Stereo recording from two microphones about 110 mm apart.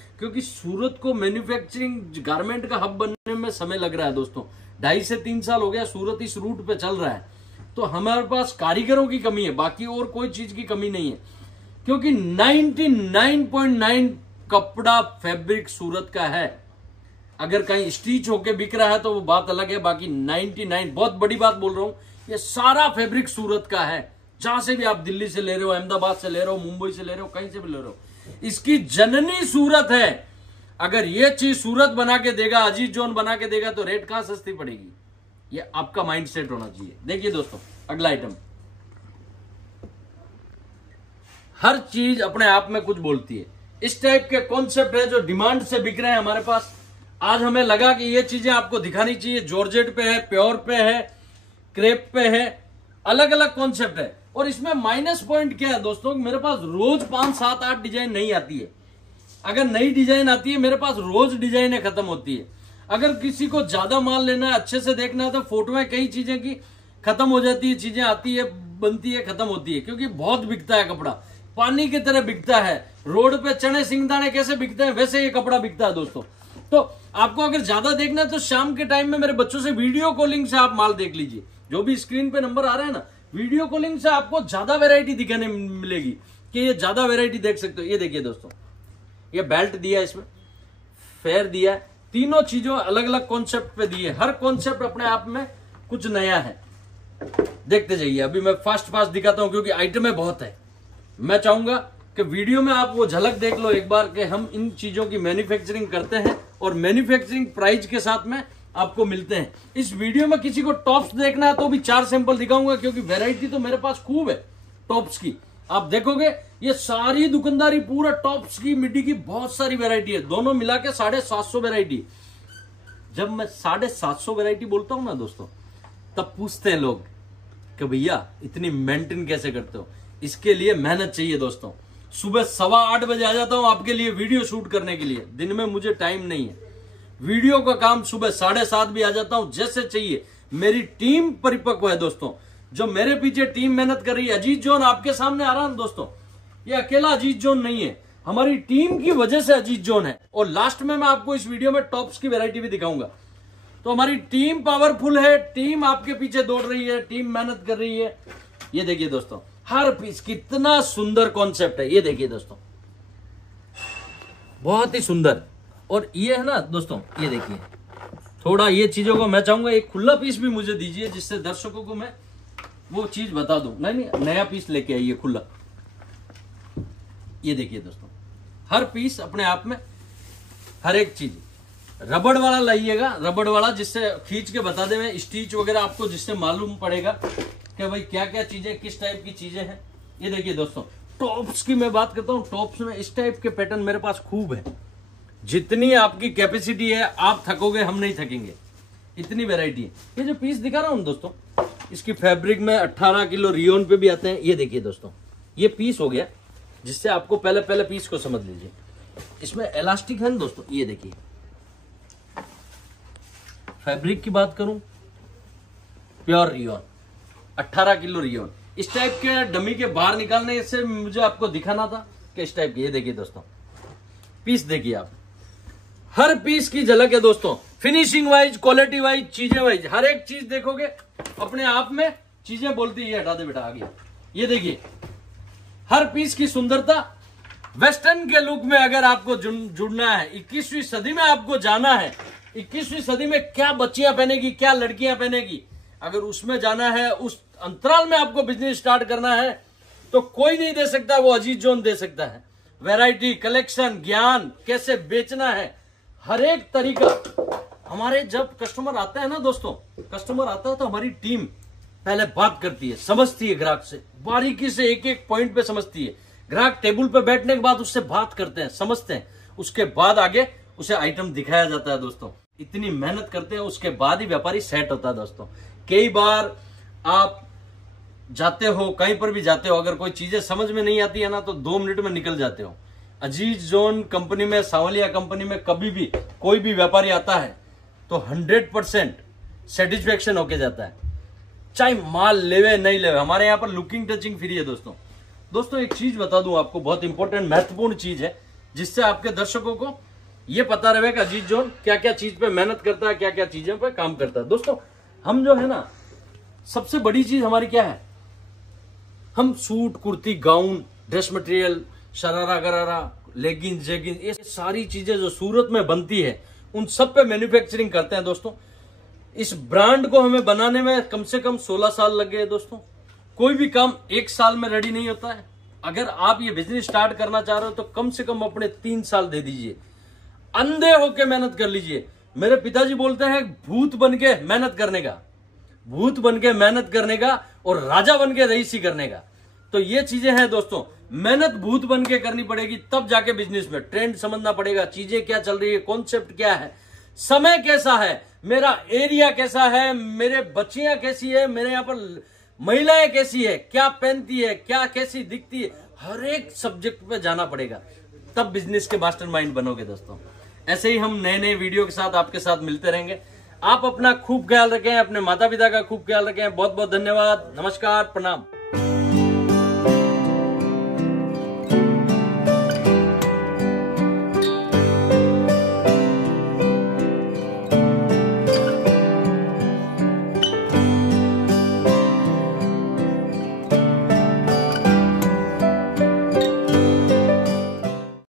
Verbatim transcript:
क्योंकि सूरत को manufacturing garment का हब बनने में समय लग रहा है दोस्तों। ढाई से तीन साल हो गया सूरत इस रूट पे चल रहा है, तो हमारे पास कारीगरों की कमी है, बाकी और कोई चीज की कमी नहीं है। क्योंकि निन्यानवे पॉइंट नौ कपड़ा फैब्रिक सूरत का है। अगर कहीं स्टिच होके बिक रहा है तो वो बात अलग है, बाकी निन्यानवे, बहुत बड़ी बात बोल रहा हूं, ये सारा फैब्रिक सूरत का है। जहां से भी आप दिल्ली से ले रहे हो, अहमदाबाद से ले रहे हो, मुंबई से ले रहे हो, कहीं से भी ले रहे हो, इसकी जननी सूरत है। अगर ये चीज सूरत बना के देगा, अजीज जोन बना के देगा, तो रेट कहां सस्ती पड़ेगी? ये आपका माइंडसेट होना चाहिए। देखिए दोस्तों, अगला आइटम, हर चीज अपने आप में कुछ बोलती है। इस टाइप के कॉन्सेप्ट है जो डिमांड से बिक रहे हैं हमारे पास। आज हमें लगा कि ये चीजें आपको दिखानी चाहिए। जॉर्जेट पे है, प्योर पे है, क्रेप पे है, अलग अलग कॉन्सेप्ट है। और इसमें माइनस पॉइंट क्या है दोस्तों, मेरे पास रोज पांच सात आठ डिजाइन नहीं आती है। अगर नई डिजाइन आती है मेरे पास रोज डिजाइनें खत्म होती है। अगर किसी को ज्यादा माल लेना है, अच्छे से देखना है, तो फोटो में कई चीजें की खत्म हो जाती है, चीजें आती है, बनती है, खत्म होती है। क्योंकि बहुत बिकता है कपड़ा, पानी की तरह बिकता है। रोड पे चने सिंगदाने कैसे बिकते हैं, वैसे ये कपड़ा बिकता है दोस्तों। तो आपको अगर ज्यादा देखना है तो शाम के टाइम में मेरे बच्चों से वीडियो कॉलिंग से आप माल देख लीजिए। जो भी स्क्रीन पे नंबर आ रहा है ना, वीडियो कॉलिंग से आपको ज्यादा वैरायटी दिखाने मिलेगी कि ये ज्यादा वैरायटी देख सकते हो। ये देखिए दोस्तों, ये बेल्ट दिया, इसमें फेयर दिया, तीनों चीजों अलग अलग कॉन्सेप्ट पे दिए। हर कॉन्सेप्ट अपने आप में कुछ नया है। देखते जाइए, अभी मैं फास्ट फास्ट दिखाता हूं क्योंकि आइटमें बहुत है। मैं चाहूंगा कि वीडियो में आप वो झलक देख लो एक बार कि हम इन चीजों की मैन्युफैक्चरिंग करते हैं और मैन्युफैक्चरिंग प्राइस के साथ में आपको मिलते हैं। इस वीडियो में किसी को टॉप्स देखना है तो भी चार सैंपल दिखाऊंगा, क्योंकि वैरायटी तो मेरे पास खूब है टॉप्स की। आप देखोगे ये सारी दुकानदारी पूरा टॉप्स की, मिड्डी की बहुत सारी वैरायटी है, दोनों मिला के साढ़े सात सौ वैरायटी। जब मैं साढ़े सात सौ वैरायटी बोलता हूं ना दोस्तों, तब पूछते हैं लोग कि भैया इतनी मेंटेन कैसे करते हो? इसके लिए मेहनत चाहिए दोस्तों। सुबह सवा आठ बजे आ जाता हूं आपके लिए वीडियो शूट करने के लिए, दिन में मुझे टाइम नहीं है। वीडियो का काम सुबह साढ़े सात भी आ जाता हूं, जैसे चाहिए। मेरी टीम परिपक्व है दोस्तों, जो मेरे पीछे टीम मेहनत कर रही है। अजीज जोन आपके सामने आ रहा है दोस्तों, ये अकेला अजीज जोन नहीं है, हमारी टीम की वजह से अजीज जोन है। और लास्ट में मैं आपको इस वीडियो में टॉप्स की वैरायटी भी दिखाऊंगा। तो हमारी टीम पावरफुल है, टीम आपके पीछे दौड़ रही है, टीम मेहनत कर रही है। ये देखिए दोस्तों, हर पीस कितना सुंदर कॉन्सेप्ट है। ये देखिए दोस्तों, बहुत ही सुंदर। और ये है ना दोस्तों, ये देखिए थोड़ा ये चीजों को मैं चाहूंगा एक खुला पीस भी मुझे दीजिए, जिससे दर्शकों को मैं वो चीज बता दूं। नहीं नहीं, नया पीस लेके आइए खुला। ये देखिए दोस्तों, हर पीस अपने आप में हर एक चीज रबड़ वाला लाइएगा, रबड़ वाला जिससे खींच के बता दे, स्टिच वगैरह आपको जिससे मालूम पड़ेगा कि भाई क्या क्या चीजें, किस टाइप की चीजें हैं। ये देखिए दोस्तों, टॉप्स की मैं बात करता हूं, टॉप्स में इस टाइप के पैटर्न मेरे पास खूब है। जितनी आपकी कैपेसिटी है, आप थकोगे, हम नहीं थकेंगे, इतनी वैरायटी है। ये जो पीस दिखा रहा हूं दोस्तों, इसकी फैब्रिक में अट्ठारह किलो रियोन पे भी आते हैं। ये देखिए दोस्तों, ये पीस हो गया, जिससे आपको पहले पहले पीस को समझ लीजिए। इसमें इलास्टिक है ना दोस्तों, ये देखिए फैब्रिक की बात करूं, प्योर रियोन, अठारह किलो रियोन। इस टाइप के डमी के बाहर निकालने से मुझे आपको दिखाना था कि इस टाइप के, ये देखिए दोस्तों, पीस देखिए आप, हर पीस की झलक है दोस्तों। फिनिशिंग वाइज, क्वालिटी वाइज, चीजें वाइज, हर एक चीज देखोगे अपने आप में चीजें बोलती है। हटा दे बेटा, आ गया। ये देखिए हर पीस की सुंदरता। वेस्टर्न के लुक में अगर आपको जुड़ना है, इक्कीसवीं सदी में आपको जाना है, इक्कीसवीं सदी में क्या बच्चियां पहनेगी, क्या लड़कियां पहनेगी, अगर उसमें जाना है, उस अंतराल में आपको बिजनेस स्टार्ट करना है, तो कोई नहीं दे सकता, वो अजीज जोन दे सकता है। वैरायटी, कलेक्शन, ज्ञान, कैसे बेचना है, हर एक तरीका। हमारे जब कस्टमर आता है ना दोस्तों, कस्टमर आता है तो हमारी टीम पहले बात करती है, समझती है ग्राहक से, बारीकी से एक एक पॉइंट पे समझती है। ग्राहक टेबल पे बैठने के बाद उससे बात करते हैं, समझते हैं, उसके बाद आगे उसे आइटम दिखाया जाता है दोस्तों। इतनी मेहनत करते हैं, उसके बाद ही व्यापारी सेट होता है दोस्तों। कई बार आप जाते हो, कहीं पर भी जाते हो, अगर कोई चीजें समझ में नहीं आती है ना, तो दो मिनट में निकल जाते हो। अजीज जोन कंपनी में, सांवलिया कंपनी में कभी भी कोई भी व्यापारी आता है तो हंड्रेड परसेंट सेटिस्फेक्शन होके जाता है, चाहे माल लेवे नहीं लेवे। हमारे यहाँ पर लुकिंग टचिंग फ्री है दोस्तों। दोस्तों एक चीज बता दूं आपको, बहुत इंपॉर्टेंट महत्वपूर्ण चीज है, जिससे आपके दर्शकों को ये पता रहे कि अजीज जोन क्या क्या चीज पे मेहनत करता है, क्या क्या चीजों पे काम करता है। दोस्तों हम जो है ना, सबसे बड़ी चीज हमारी क्या है, हम suit, kurti, gown, dress material, sharara गरारा, लेगिंग्स जेगिंग्स, ये सारी चीजें जो सूरत में बनती है, उन सब पे मैन्युफैक्चरिंग करते हैं दोस्तों। इस ब्रांड को हमें बनाने में कम से कम सोलह साल लग गए दोस्तों। कोई भी काम एक साल में रेडी नहीं होता है। अगर आप ये बिजनेस स्टार्ट करना चाह रहे हो तो कम से कम अपने तीन साल दे दीजिए, अंधे होके मेहनत कर लीजिए। मेरे पिताजी बोलते हैं भूत बन के मेहनत करने का, भूत बन के मेहनत करने का और राजा बन के रईसी करने का। तो ये चीजें हैं दोस्तों, मेहनत भूत बन के करनी पड़ेगी, तब जाके बिजनेस में ट्रेंड समझना पड़ेगा, चीजें क्या चल रही है, कॉन्सेप्ट क्या है, समय कैसा है, मेरा एरिया कैसा है, मेरे बच्चियां कैसी है, मेरे यहाँ पर महिलाएं कैसी है, क्या पहनती है, क्या कैसी दिखती है, हर एक सब्जेक्ट पे जाना पड़ेगा, तब बिजनेस के मास्टरमाइंड बनोगे दोस्तों। ऐसे ही हम नए नए वीडियो के साथ आपके साथ मिलते रहेंगे। आप अपना खूब ख्याल रखें, अपने माता पिता का खूब ख्याल रखें। बहुत बहुत धन्यवाद, नमस्कार, प्रणाम।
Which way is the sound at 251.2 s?
Centre (ahead or behind).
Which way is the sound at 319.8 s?
10° left (ahead or behind).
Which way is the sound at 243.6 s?
10° left (ahead or behind).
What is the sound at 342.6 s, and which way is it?
A man's voice, 5° left (ahead or behind).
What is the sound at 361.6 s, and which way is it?
A man's voice, 5° left (ahead or behind).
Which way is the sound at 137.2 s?
5° left (ahead or behind).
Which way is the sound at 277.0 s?
Centre (ahead or behind).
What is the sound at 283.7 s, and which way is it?
A man's voice, 10° left (ahead or behind).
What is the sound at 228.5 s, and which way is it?
A man's voice, centre (ahead or behind).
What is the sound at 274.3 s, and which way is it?
A man's voice, centre (ahead or behind).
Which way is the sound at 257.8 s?
Centre (ahead or behind).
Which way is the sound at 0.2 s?
5° left (ahead or behind).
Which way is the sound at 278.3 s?
Centre (ahead or behind).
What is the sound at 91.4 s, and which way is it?
A man's voice, centre (ahead or behind).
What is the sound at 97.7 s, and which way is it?
A man's voice, 5° left (ahead or behind).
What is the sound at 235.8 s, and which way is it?
A man's voice, centre (ahead or behind).